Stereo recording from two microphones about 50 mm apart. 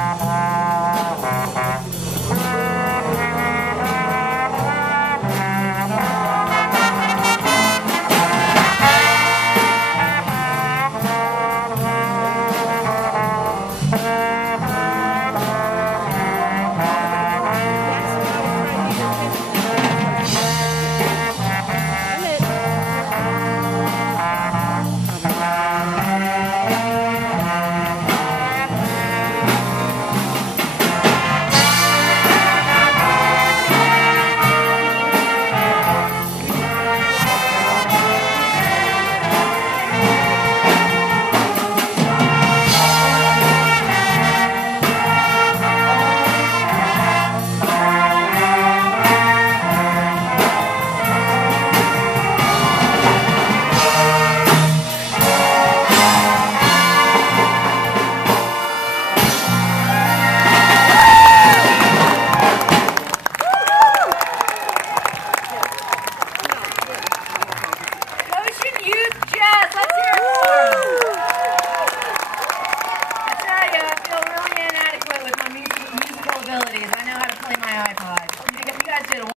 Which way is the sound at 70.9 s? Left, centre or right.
Right.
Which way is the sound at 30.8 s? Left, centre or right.
Centre.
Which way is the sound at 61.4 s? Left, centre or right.
Centre.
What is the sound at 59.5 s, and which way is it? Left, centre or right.
Music, centre.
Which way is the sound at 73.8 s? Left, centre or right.
Right.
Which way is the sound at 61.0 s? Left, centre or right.
Left.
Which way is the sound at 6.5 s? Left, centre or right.
Centre.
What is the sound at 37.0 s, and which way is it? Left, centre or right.
Music, centre.